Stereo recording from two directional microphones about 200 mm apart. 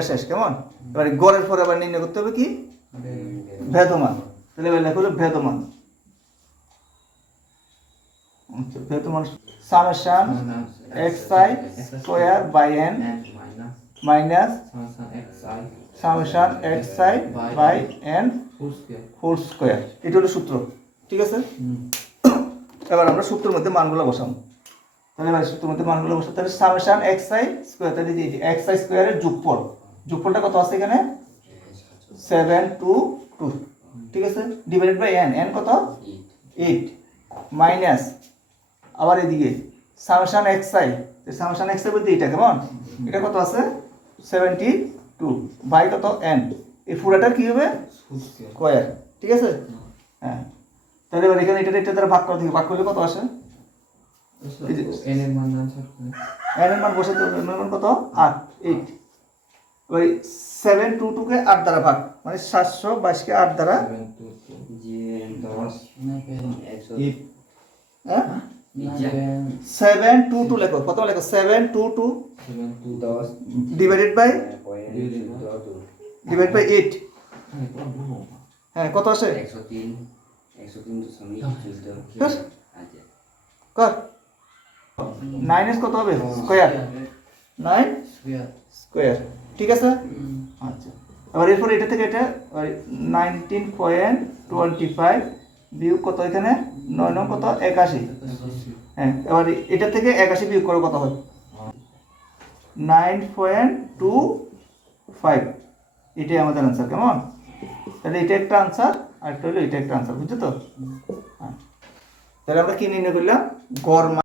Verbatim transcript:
শেষ কেমন। এবার গড়ের পরে আবার নির্ণয় করতে হবে কি ভেদমান। তাহলে এবার লেখা হলো ভেদমান। ভেদমান summation x I square by N minus summation x I by N whole square. এটা হলো সূত্র, ঠিক আছে। এবার আমরা সূত্রের মধ্যে মানগুলো বসাবো। তাহলে এবার সূত্রের মধ্যে মানগুলো বসাতে হবে সামেশন এক্স আই স্কোয়ার। তাহলে এই যে এক্স আই স্কোয়ারের যোগফল, যোগফলটা কত আছে এখানে সেভেন টু টু, ঠিক আছে, ডিভাইডেড বাই এন, এন কত এইট, মাইনাস আবার এদিকে summation x I, summation x I বলতে এটা কেমন, এটা কত আছে সেভেন্টি টু বাই কত এন, এই পুরাটার কি হবে স্কোয়ার, ঠিক আছে। হ্যাঁ, তাহলে এবার এখানে এটা এটা দ্বারা ভাগ করে দিই, ভাগ করলে কত আসে এন এর মান এন এর মান বসাতে হবে, এন এর মান কত আট, এইট। ওই সেভেন টু টু কে আট দ্বারা ভাগ মানে সাতশো বাইশ কে আট দ্বারা সেভেন টু টু লেখো, কত লেখো seven two two divided by divide by eight. হ্যাঁ, কত আসে একশো তিন কর নাইন এস কত হবে স্কোয়ার, নাইন স্কোয়ার, ঠিক আছে। আচ্ছা, এবার এরপর এটা থেকে এটা নাইনটিন পয়েন্ট টোয়েন্টি ফাইভ বিয়োগ কত এখানে নয় নয় কত একাশি। হ্যাঁ, এবার এটা থেকে একাশি বিয়োগ করে কত হয় নাইন পয়েন্ট টু ফাইভ, এটাই আমাদের আনসার কেমন। তাহলে এটা একটা আনসার আর একটা হলো এটা একটা আনসার, বুঝছো তো। হ্যাঁ, তাহলে আমরা কি নির্ণয় করলাম গড় মান।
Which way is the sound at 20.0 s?
15° right (ahead or behind).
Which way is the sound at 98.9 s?
5° right (ahead or behind).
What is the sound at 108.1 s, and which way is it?
Speech, 5° right (ahead or behind).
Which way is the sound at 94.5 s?
5° right (ahead or behind).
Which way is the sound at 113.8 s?
20° right (ahead or behind).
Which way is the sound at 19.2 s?
Centre (ahead or behind).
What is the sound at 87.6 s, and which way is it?
Speech, 25° right (ahead or behind).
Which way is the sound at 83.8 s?
20° right (ahead or behind).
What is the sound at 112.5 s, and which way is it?
Speech, 35° right (ahead or behind).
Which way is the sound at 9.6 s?
5° right (ahead or behind).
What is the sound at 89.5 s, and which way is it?
Speech, 25° right (ahead or behind).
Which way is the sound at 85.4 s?
5° right (ahead or behind).